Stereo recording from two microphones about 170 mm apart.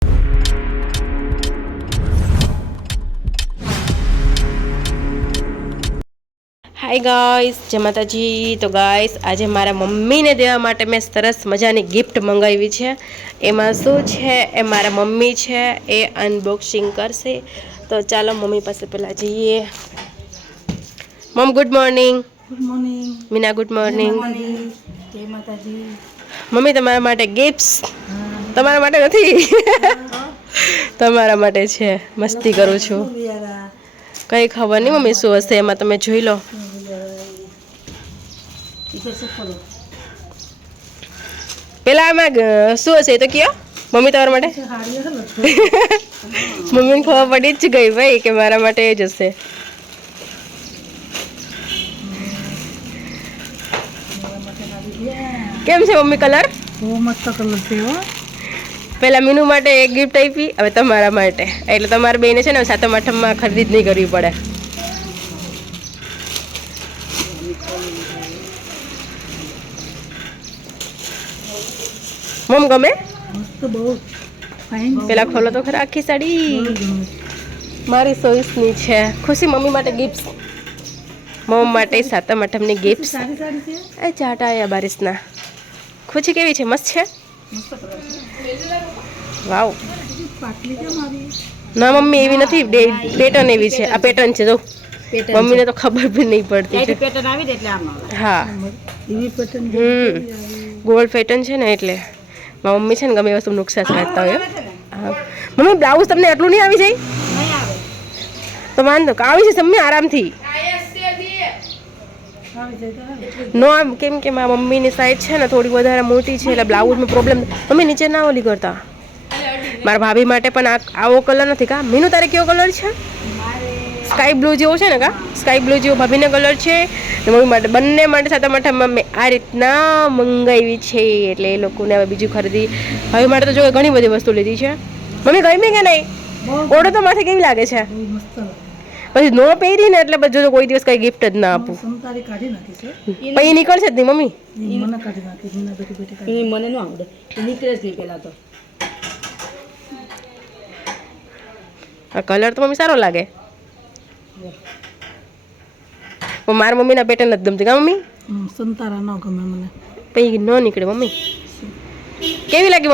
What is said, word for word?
Hi guys, જય માતાજી। તો ગાઈસ આજે મારા મમ્મીને દેવા માટે મેં સરસ મજાની ગિફ્ટ મંગાવી છે। એમાં શું છે એ મારા મમ્મી છે એ અનબોક્સિંગ કરશે। તો ચાલો મમ્મી પાસે પહેલાં જઈએ। મમ good morning. Good morning Meena, good morning. જય માતાજી। મમ્મી તમારા માટે ગિફ્ટ્સ, તમારા માટે નથી તમારા માટે છે। મસ્તી કરું છું, કંઈ ખબર નહીં મમ્મી શું હશે એમાં, તમે જોઈ લો। પેલા એમાં શું હશે એ તો કયો મમ્મી તમારા માટે। મમ્મીને ખબર પડી જ ગઈ ભાઈ કે મારા માટે એ જ હશે। કેમ છે મમ્મી કલર? બહુ મસ્ત કલર છે હો। પહેલાં મીનુ માટે એક ગિફ્ટ આપી, હવે તમારા માટે, એટલે તમારે બેને છે ને સાતમ આઠમમાં ખરીદ નહીં કરવી પડે। મમ ગમે? પેલા ખોલો તો ખરા આખી સાડી મારી ચોઈસની છે। ખુશી મમ્મી માટે ગિફ્ટ, મમ માટે સાતમ આઠમની ગિફ્ટ। એ ચાટાયા બારિશના। ખુશી કેવી છે? મસ્ત છે? વાવ। ના મમ્મી એવી નથી, પેટર્ન એવી છે। આ પેટર્ન છે જો, મમ્મીને તો ખબર બી નહીં પડતી છે। પેટર્ન આવી દે એટલે આમ હા એવી પેટર્ન, હમ ગોલ્ડ પેટર્ન છે ને એટલે મારી મમ્મી છે ને ગમે વસ્તુ નુકસાન કરતા હોય। હા મમ્મી બ્લાઉઝ તમને એટલું નહીં આવી જાય? નહીં આવે તો વાંધો આવી છે મમ્મી આરામથી। નો આમ કેમ કે મારા મમ્મીની સાઈડ છે ને થોડી વધારે મોટી છે એટલે બ્લાઉઝમાં પ્રોબ્લેમ। મમ્મી નીચે ના ઓલી કરતા। મારા ભાભી માટે પણ આ આવો કલર નથી કા? મીનુ તારે કયો કલર છે? સ્કાય બ્લુ જેવો છે ને કા? સ્કાય બ્લુ જેવો ભાભીને કલર છે ને મમ્મી માટે, બંને માટે સાતમ આઠમમાં મેં આ રીતના મંગાવી છે। એટલે એ લોકોને હવે બીજું ખરીદી, ભાભી માટે તો જો ઘણી બધી વસ્તુ લીધી છે। મમ્મી ગમી કે નહીં? ઓળો તો માથે કેવી લાગે છે? પછી નો પહેરી ને એટલે બધું કોઈ દિવસ કઈ ગિફ્ટ જ ના આપું, પછી નીકળશે જ નહીં મમ્મી। મને ન આવડે, નીકળે જ નહીં પેલા તો। આ કલર તો મમ્મી સારો લાગે, પણ મારા મમ્મીના પેટર્ન જ ગમતી કા મમ્મી? સંતારા ન ગમે મને, પછી ન નીકળે મમ્મી। કેવી લાગી?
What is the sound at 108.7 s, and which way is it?
A man's voice, 10° left (ahead or behind).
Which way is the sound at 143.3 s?
20° left (ahead or behind).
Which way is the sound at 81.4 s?
5° left (ahead or behind).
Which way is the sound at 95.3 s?
5° left (ahead or behind).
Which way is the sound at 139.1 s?
5° left (ahead or behind).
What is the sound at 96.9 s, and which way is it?
Speech, 35° left (ahead or behind).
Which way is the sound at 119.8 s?
5° left (ahead or behind).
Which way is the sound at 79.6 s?
30° left (ahead or behind).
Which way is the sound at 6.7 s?
Centre (ahead or behind).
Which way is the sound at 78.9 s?
Centre (ahead or behind).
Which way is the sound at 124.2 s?
10° left (ahead or behind).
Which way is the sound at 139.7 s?
15° left (ahead or behind).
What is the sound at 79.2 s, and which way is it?
A woman's voice, 20° left (ahead or behind).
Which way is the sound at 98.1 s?
5° left (ahead or behind).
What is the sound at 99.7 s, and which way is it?
A man's voice, 10° left (ahead or behind).